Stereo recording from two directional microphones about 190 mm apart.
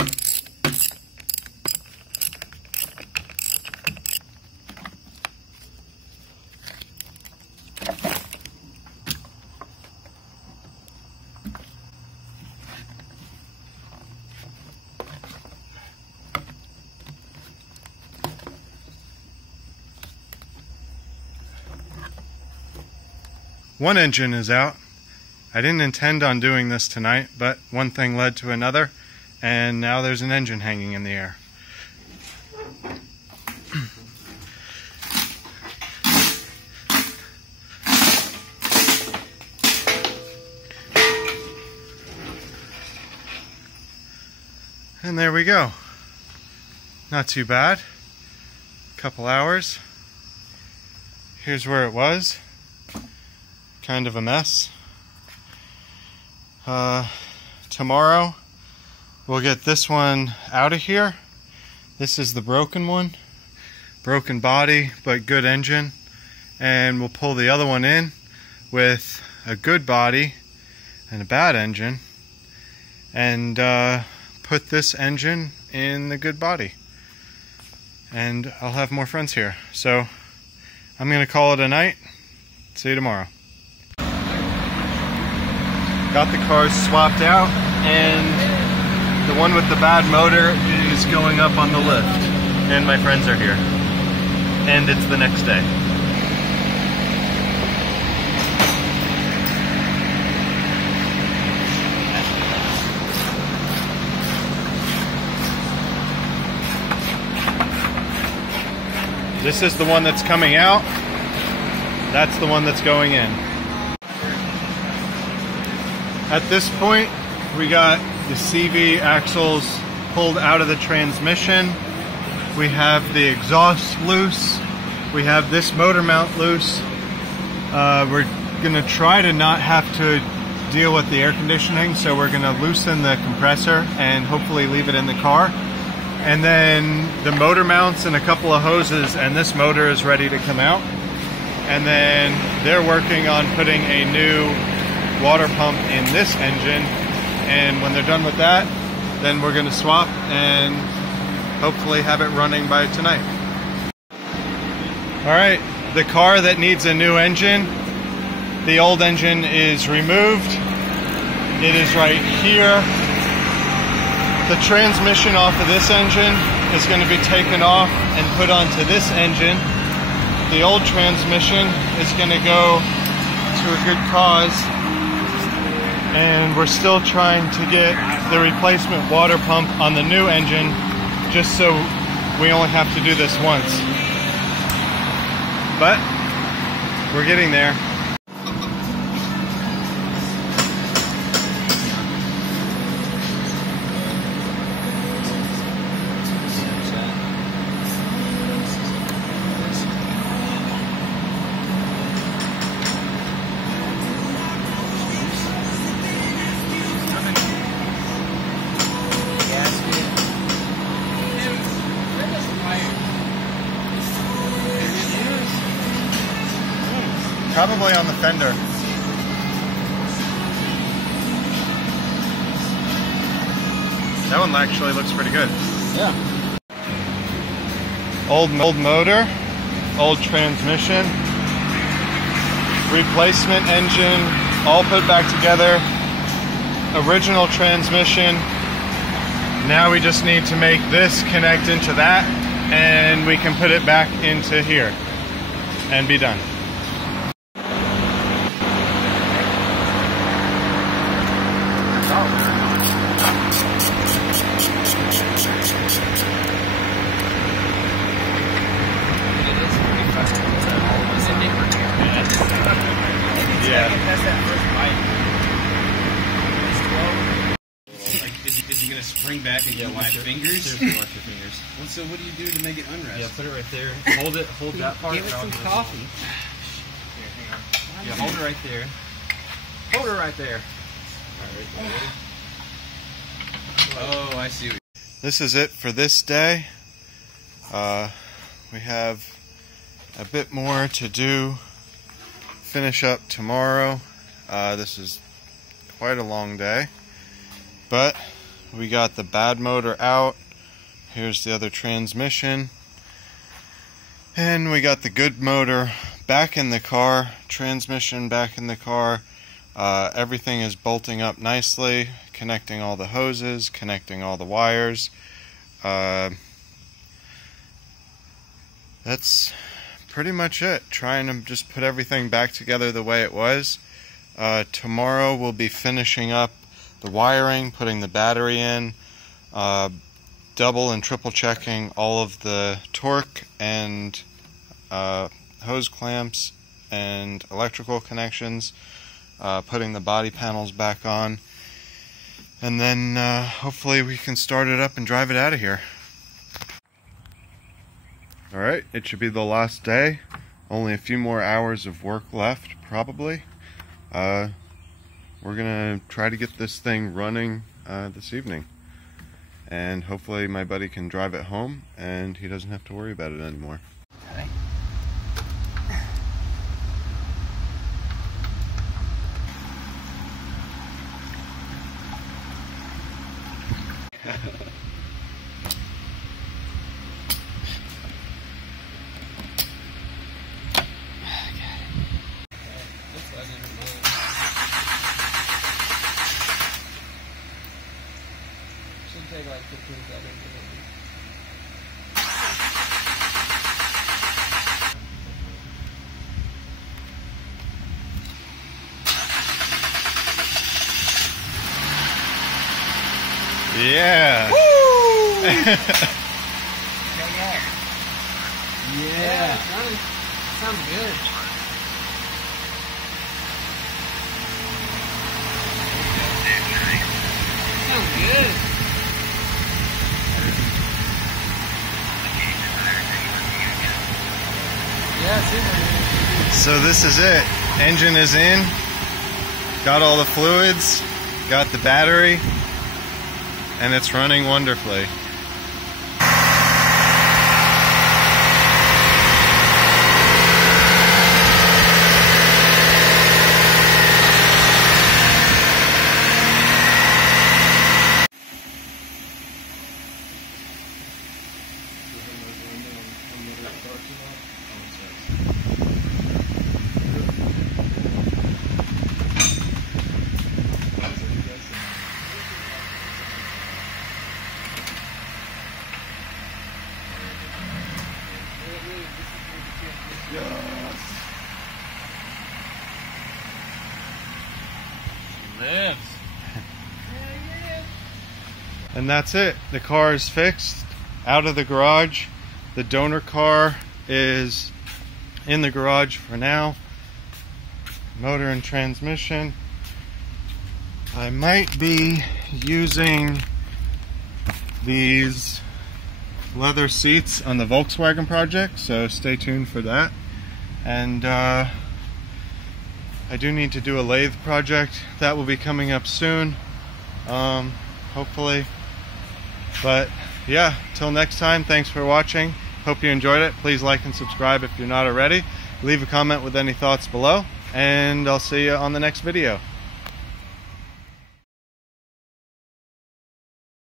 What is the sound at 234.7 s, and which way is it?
Speech, 10° left (ahead or behind).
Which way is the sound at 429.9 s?
15° left (ahead or behind).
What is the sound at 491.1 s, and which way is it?
Speech, 5° left (ahead or behind).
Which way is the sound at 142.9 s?
5° left (ahead or behind).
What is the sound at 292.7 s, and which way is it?
Speech, 15° left (ahead or behind).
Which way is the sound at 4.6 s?
Centre (ahead or behind).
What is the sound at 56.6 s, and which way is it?
Speech, 15° left (ahead or behind).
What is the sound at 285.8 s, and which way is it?
Speech, 10° left (ahead or behind).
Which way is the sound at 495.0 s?
5° left (ahead or behind).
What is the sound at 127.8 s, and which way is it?
Speech, 5° right (ahead or behind).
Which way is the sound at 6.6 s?
20° right (ahead or behind).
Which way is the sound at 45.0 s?
10° left (ahead or behind).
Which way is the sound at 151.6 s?
10° left (ahead or behind).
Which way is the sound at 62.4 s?
25° left (ahead or behind).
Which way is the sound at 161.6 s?
Centre (ahead or behind).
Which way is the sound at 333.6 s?
5° left (ahead or behind).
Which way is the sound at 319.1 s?
10° left (ahead or behind).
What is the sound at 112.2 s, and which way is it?
Speech, 10° left (ahead or behind).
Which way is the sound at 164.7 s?
5° left (ahead or behind).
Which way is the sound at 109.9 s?
5° left (ahead or behind).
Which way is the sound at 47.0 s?
10° left (ahead or behind).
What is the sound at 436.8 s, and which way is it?
Vehicle, 10° right (ahead or behind).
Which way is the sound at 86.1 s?
5° left (ahead or behind).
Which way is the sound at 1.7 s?
5° right (ahead or behind).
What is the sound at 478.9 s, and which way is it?
Speech, 5° left (ahead or behind).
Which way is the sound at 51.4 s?
10° left (ahead or behind).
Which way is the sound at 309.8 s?
10° left (ahead or behind).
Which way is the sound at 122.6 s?
Centre (ahead or behind).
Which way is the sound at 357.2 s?
5° left (ahead or behind).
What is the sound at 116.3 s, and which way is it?
Speech, centre (ahead or behind).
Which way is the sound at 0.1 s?
30° right (ahead or behind).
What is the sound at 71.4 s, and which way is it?
Speech, centre (ahead or behind).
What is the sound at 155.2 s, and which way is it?
Speech, 5° left (ahead or behind).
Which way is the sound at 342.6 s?
10° left (ahead or behind).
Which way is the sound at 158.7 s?
Centre (ahead or behind).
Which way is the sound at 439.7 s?
5° left (ahead or behind).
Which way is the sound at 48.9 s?
5° left (ahead or behind).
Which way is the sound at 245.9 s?
5° left (ahead or behind).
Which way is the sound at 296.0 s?
10° left (ahead or behind).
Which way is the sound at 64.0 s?
10° left (ahead or behind).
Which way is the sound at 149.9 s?
5° left (ahead or behind).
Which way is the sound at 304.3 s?
10° left (ahead or behind).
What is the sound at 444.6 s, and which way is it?
Engine, 5° left (ahead or behind).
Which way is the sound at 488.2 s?
5° left (ahead or behind).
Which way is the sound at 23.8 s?
5° left (ahead or behind).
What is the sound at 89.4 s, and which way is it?
Speech, 5° left (ahead or behind).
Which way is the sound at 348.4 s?
5° left (ahead or behind).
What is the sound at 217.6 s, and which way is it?
Speech, 20° left (ahead or behind).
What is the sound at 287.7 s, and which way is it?
Speech, 10° left (ahead or behind).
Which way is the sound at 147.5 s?
5° left (ahead or behind).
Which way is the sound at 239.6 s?
5° left (ahead or behind).